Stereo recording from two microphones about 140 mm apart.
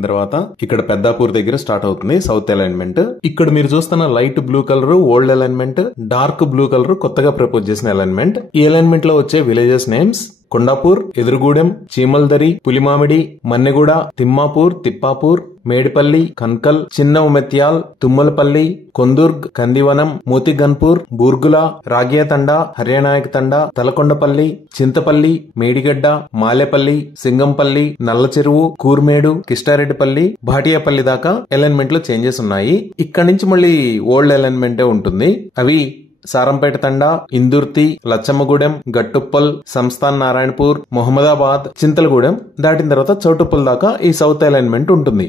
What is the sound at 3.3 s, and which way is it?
Speech, 45° left (ahead or behind).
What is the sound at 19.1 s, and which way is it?
Speech, 40° left (ahead or behind).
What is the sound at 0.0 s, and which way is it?
Speech, 40° left (ahead or behind).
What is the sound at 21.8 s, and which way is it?
Speech, 25° left (ahead or behind).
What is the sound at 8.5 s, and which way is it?
Speech, 40° left (ahead or behind).